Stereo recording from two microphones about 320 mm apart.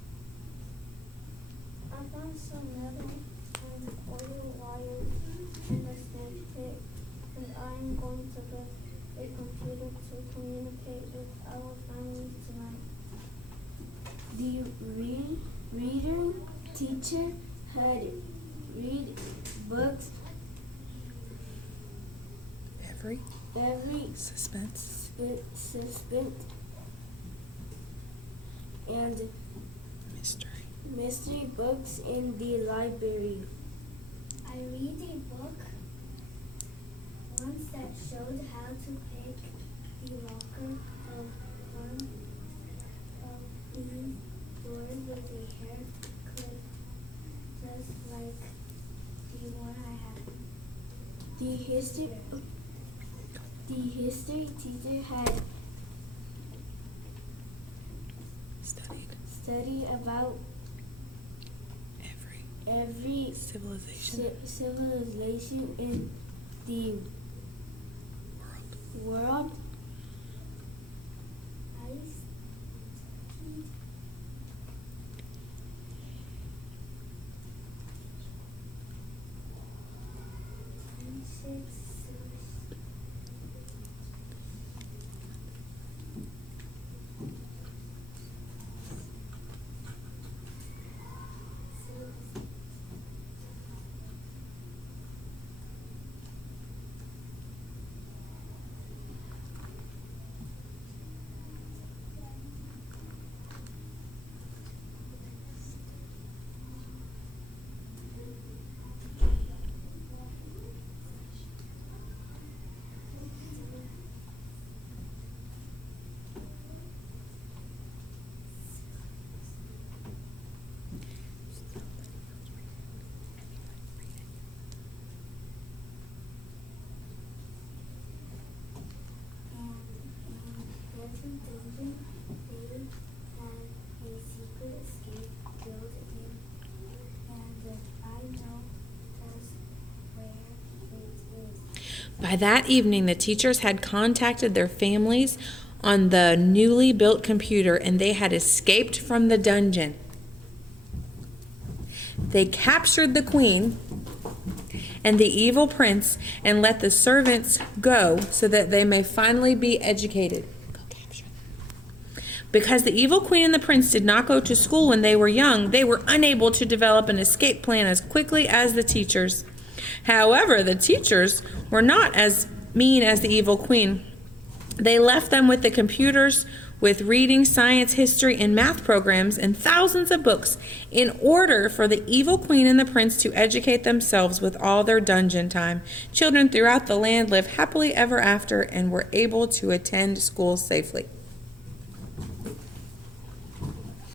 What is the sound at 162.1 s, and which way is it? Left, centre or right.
A woman's voice, centre.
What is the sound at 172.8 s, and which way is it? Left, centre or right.
Speech, centre.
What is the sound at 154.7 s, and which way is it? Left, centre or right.
A woman's voice, centre.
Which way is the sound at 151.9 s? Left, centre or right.
Centre.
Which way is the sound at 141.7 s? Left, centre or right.
Centre.